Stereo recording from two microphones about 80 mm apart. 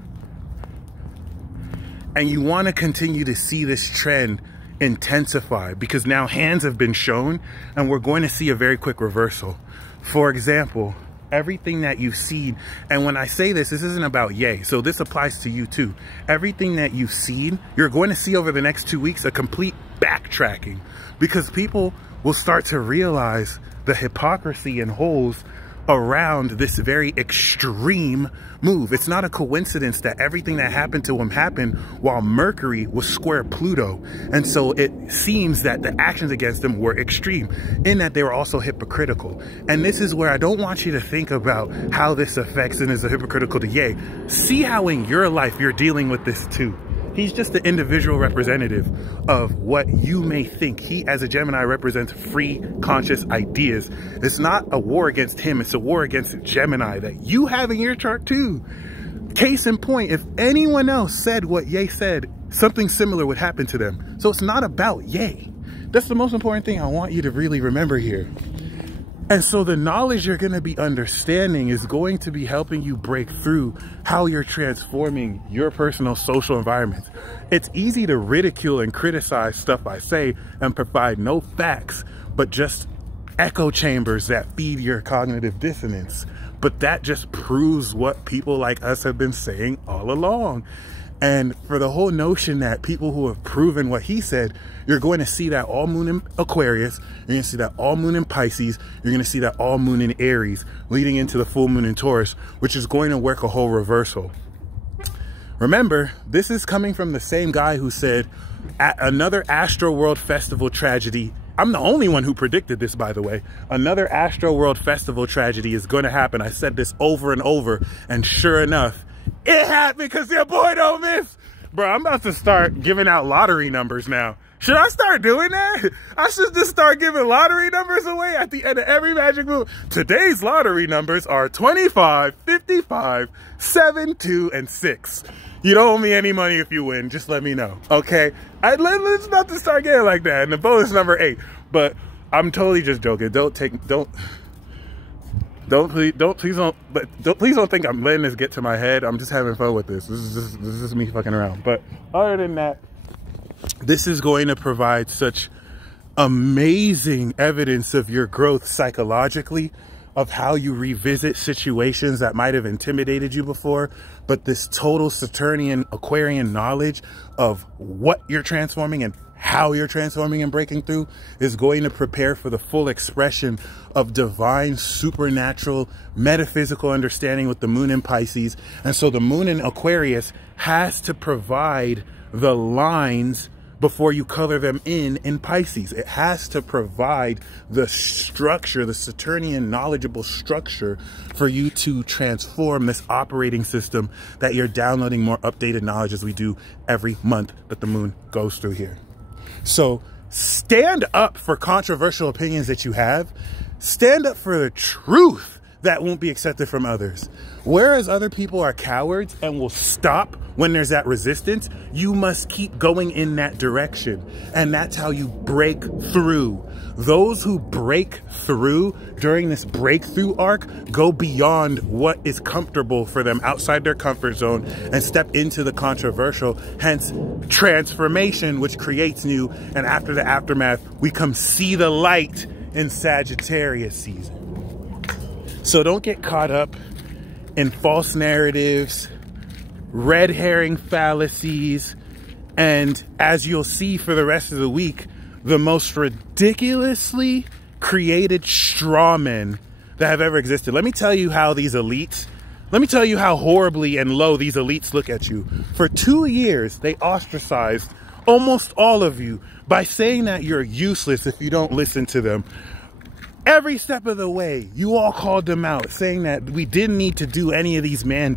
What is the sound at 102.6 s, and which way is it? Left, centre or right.
Speech, right.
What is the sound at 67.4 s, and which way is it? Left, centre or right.
Speech, right.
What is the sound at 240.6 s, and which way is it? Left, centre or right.
Speech, centre.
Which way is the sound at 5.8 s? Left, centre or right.
Centre.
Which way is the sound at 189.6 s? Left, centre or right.
Right.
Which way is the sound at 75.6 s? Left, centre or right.
Right.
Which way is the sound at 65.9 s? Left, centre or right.
Right.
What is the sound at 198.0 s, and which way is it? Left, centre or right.
Speech, right.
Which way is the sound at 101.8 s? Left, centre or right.
Right.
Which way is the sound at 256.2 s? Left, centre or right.
Right.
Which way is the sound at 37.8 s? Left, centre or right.
Right.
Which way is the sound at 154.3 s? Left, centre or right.
Centre.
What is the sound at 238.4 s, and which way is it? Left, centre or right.
Speech, right.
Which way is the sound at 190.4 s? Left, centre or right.
Right.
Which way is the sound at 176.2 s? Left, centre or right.
Right.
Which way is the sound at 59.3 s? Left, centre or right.
Right.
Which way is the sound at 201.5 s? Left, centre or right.
Right.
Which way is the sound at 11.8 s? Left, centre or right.
Right.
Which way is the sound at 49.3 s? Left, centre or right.
Right.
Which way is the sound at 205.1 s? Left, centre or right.
Centre.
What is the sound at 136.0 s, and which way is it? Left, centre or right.
Speech, right.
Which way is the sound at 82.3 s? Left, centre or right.
Right.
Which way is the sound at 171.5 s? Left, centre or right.
Right.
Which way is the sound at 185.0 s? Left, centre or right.
Right.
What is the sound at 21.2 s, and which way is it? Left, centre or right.
Speech, right.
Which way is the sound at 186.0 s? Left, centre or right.
Right.